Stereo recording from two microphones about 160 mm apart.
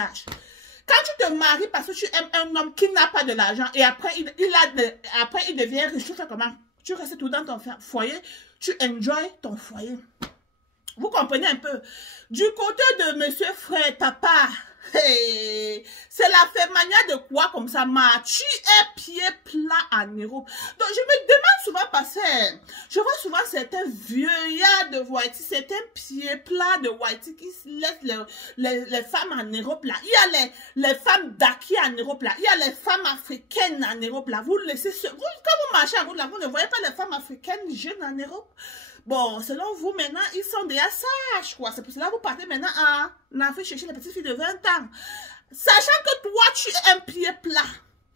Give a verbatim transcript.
marche. Quand tu te maries parce que tu aimes un homme qui n'a pas de l'argent et après il, il, a de, après, il devient riche, tu fais comment? Tu restes tout dans ton foyer, tu enjoy ton foyer. Vous comprenez un peu? Du côté de monsieur Fred, papa, hey, c'est la fémania de quoi comme ça, ma? Tu es pied plat en Europe. Donc je me demande souvent parce que je vois souvent certains vieillards de Whitey, certains pieds plats de Whitey qui laissent les, les, les femmes en Europe là. Il y a les, les femmes d'Aki en Europe là. Il y a les femmes africaines en Europe là. Vous laissez, vous, quand vous marchez en route là, vous ne voyez pas les femmes africaines jeunes en Europe? Bon, selon vous, maintenant, ils sont déjà sages, quoi. C'est pour cela que vous partez maintenant en Afrique chercher les petites filles de vingt ans. Sachant que toi, tu es un pied plat.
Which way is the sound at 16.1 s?
20° left (ahead or behind).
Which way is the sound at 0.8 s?
20° left (ahead or behind).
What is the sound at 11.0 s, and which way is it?
A woman's voice, 20° left (ahead or behind).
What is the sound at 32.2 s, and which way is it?
A woman's voice, 20° left (ahead or behind).